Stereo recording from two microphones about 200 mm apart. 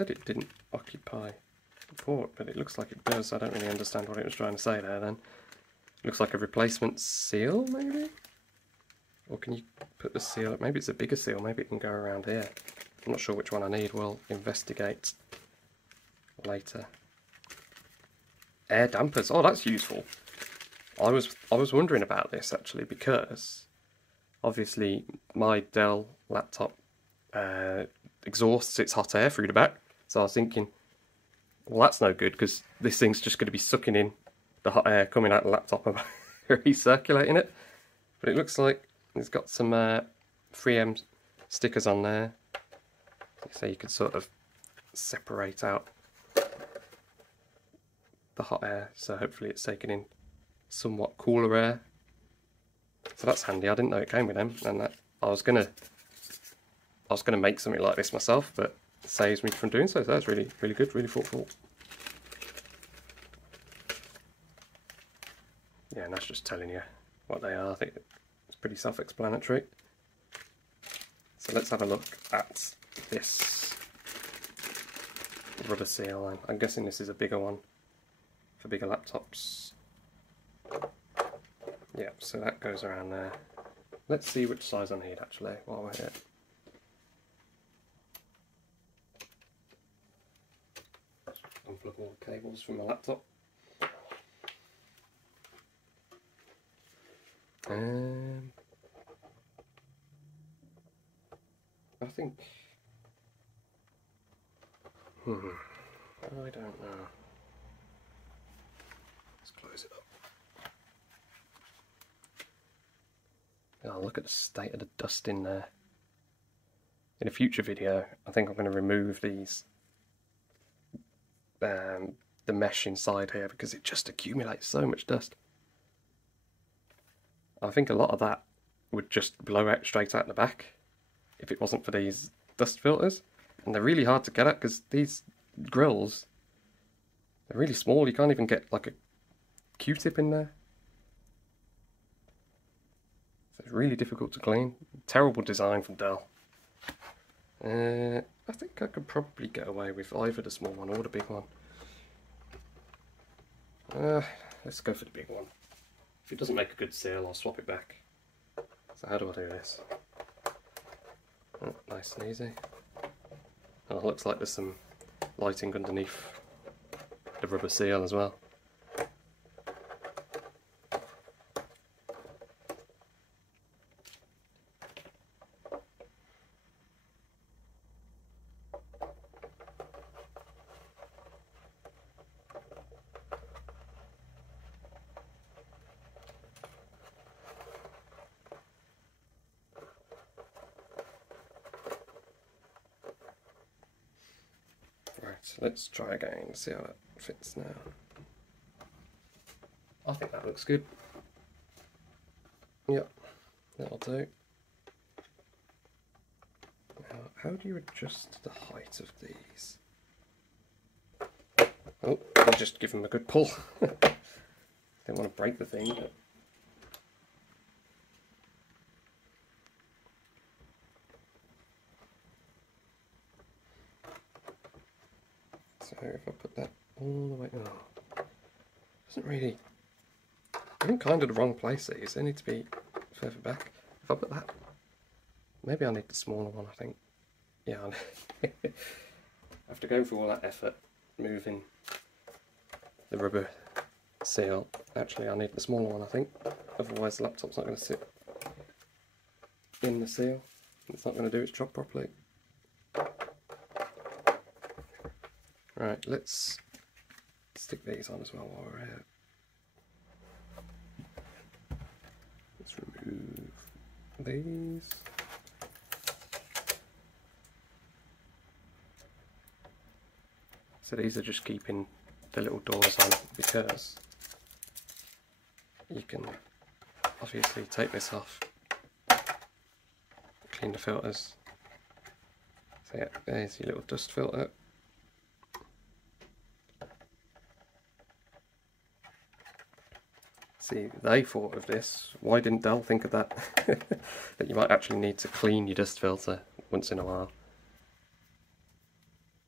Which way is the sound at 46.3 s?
15° left (ahead or behind).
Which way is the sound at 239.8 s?
60° left (ahead or behind).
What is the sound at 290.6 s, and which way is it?
Speech, 5° left (ahead or behind).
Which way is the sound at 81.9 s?
Centre (ahead or behind).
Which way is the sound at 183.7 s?
Centre (ahead or behind).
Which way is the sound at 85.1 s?
20° left (ahead or behind).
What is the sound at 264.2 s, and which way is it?
Speech, 10° left (ahead or behind).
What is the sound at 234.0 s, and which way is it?
Speech, 10° right (ahead or behind).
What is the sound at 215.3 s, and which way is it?
Speech, 30° left (ahead or behind).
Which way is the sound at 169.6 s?
10° left (ahead or behind).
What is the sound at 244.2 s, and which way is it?
Speech, 20° right (ahead or behind).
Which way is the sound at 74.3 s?
15° left (ahead or behind).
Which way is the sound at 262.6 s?
10° left (ahead or behind).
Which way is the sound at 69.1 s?
15° left (ahead or behind).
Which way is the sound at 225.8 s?
5° left (ahead or behind).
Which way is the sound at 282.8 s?
Centre (ahead or behind).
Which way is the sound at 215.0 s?
15° left (ahead or behind).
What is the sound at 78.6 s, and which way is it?
Speech, 10° left (ahead or behind).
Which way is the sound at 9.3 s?
Centre (ahead or behind).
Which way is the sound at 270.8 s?
10° left (ahead or behind).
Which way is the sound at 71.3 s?
15° left (ahead or behind).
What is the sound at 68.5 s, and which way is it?
Speech, 15° left (ahead or behind).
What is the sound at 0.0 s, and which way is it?
Speech, 5° left (ahead or behind).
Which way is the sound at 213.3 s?
Centre (ahead or behind).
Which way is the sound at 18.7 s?
5° left (ahead or behind).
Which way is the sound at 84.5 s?
40° left (ahead or behind).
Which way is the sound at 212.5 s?
25° left (ahead or behind).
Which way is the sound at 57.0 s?
5° left (ahead or behind).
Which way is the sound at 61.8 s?
5° left (ahead or behind).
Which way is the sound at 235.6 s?
15° right (ahead or behind).